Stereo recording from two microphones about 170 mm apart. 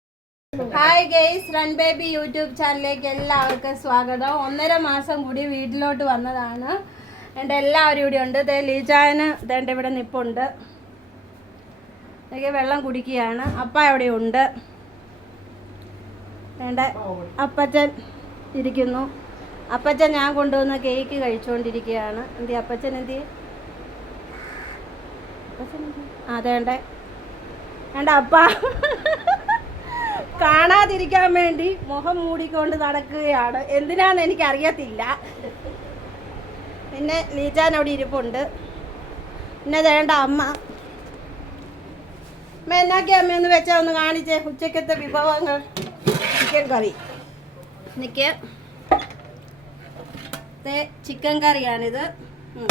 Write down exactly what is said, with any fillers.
Hi guys, run baby YouTube ചാനലിലേക്ക് എല്ലാവർക്കും സ്വാഗതം. ഒന്നര മാസം കൂടി വീട്ടിലോട്ട് വന്നതാണ്. എൻ്റെ എല്ലാവരും ഇവിടെ ഉണ്ട്. ദേ ലീജാന് ദേണ്ട ഇവിടെ നിപ്പുണ്ട്. എനിക്ക് വെള്ളം കുടിക്കുകയാണ്. അപ്പ അവിടെ ഉണ്ട്. വേണ്ട അപ്പച്ചൻ ഇരിക്കുന്നു. അപ്പച്ചൻ ഞാൻ കൊണ്ടുവന്ന കേക്ക് കഴിച്ചുകൊണ്ടിരിക്കുകയാണ്. എന്തി അപ്പച്ചൻ എന്തി അപ്പച്ചൻ അതേണ്ട വേണ്ട അപ്പ കാണാതിരിക്കാൻ വേണ്ടി മുഖം മൂടിക്കൊണ്ട് നടക്കുകയാണ്. എന്തിനാന്ന് എനിക്കറിയത്തില്ല. പിന്നെ ലീജാൻ അവിടെ ഇരിപ്പുണ്ട്. പിന്നെ വേണ്ട അമ്മ അമ്മ എന്നാക്കി അമ്മയൊന്ന് വെച്ചാൽ ഒന്ന് കാണിച്ചേ ഉച്ചക്കത്തെ വിഭവങ്ങൾ. ചിക്കൻ കറി എനിക്ക് ചിക്കൻ കറിയാണിത്.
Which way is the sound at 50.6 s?
20° right (ahead or behind).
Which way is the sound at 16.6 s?
15° right (ahead or behind).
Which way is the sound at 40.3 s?
15° left (ahead or behind).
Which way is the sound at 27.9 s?
10° right (ahead or behind).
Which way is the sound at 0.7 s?
20° left (ahead or behind).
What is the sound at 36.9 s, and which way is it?
A woman's voice, centre (ahead or behind).